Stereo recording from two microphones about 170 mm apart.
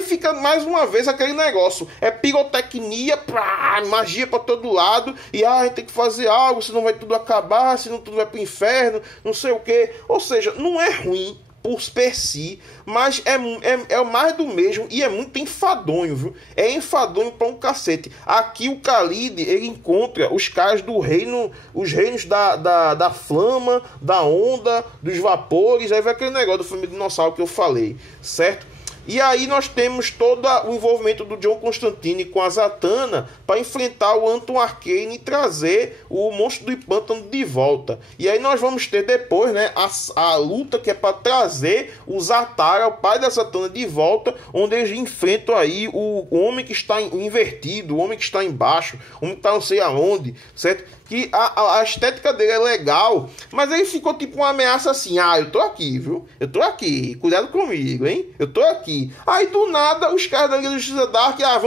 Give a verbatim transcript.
fica mais uma vez aquele negócio. É pirotecnia, pra, magia pra todo lado. E ah, tem que fazer algo, senão vai tudo acabar, senão tudo vai pro inferno, não sei o que. Ou seja, não é ruim por per si, mas é, é, é mais do mesmo e é muito enfadonho, viu? É enfadonho pra um cacete. Aqui o Khalid, ele encontra os caras do reino, os reinos da, da, da flama, da onda, dos vapores, aí vai aquele negócio do filme Dinossauro que eu falei, certo? E aí nós temos todo o envolvimento do John Constantine com a Zatanna para enfrentar o Anton Arcane e trazer o Monstro do Pântano de volta. E aí nós vamos ter depois, né, a, a luta que é para trazer o Zatara, o pai da Zatanna, de volta, onde eles enfrentam aí o homem que está invertido, o homem que está embaixo, o homem que está não sei aonde, certo? Que a, a estética dele é legal, mas aí ficou tipo uma ameaça assim, ah, eu tô aqui, viu? Eu tô aqui, cuidado comigo, hein? Eu tô aqui. Aí do nada, os caras da Liga da Justiça Dark, ah,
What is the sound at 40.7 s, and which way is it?
Speech, 15° left (ahead or behind).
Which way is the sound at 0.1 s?
Centre (ahead or behind).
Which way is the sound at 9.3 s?
10° right (ahead or behind).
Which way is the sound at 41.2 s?
5° left (ahead or behind).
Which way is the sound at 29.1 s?
Centre (ahead or behind).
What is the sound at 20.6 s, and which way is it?
A man's voice, 5° left (ahead or behind).